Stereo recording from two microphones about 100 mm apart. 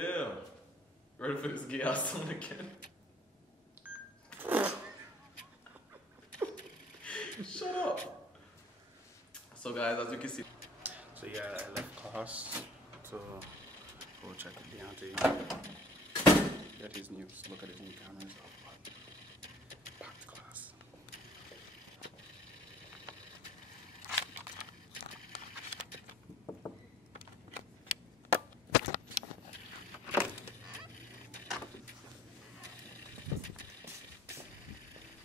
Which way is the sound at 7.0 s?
10° left (ahead or behind).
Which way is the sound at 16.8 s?
20° right (ahead or behind).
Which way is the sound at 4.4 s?
15° right (ahead or behind).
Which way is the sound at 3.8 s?
15° right (ahead or behind).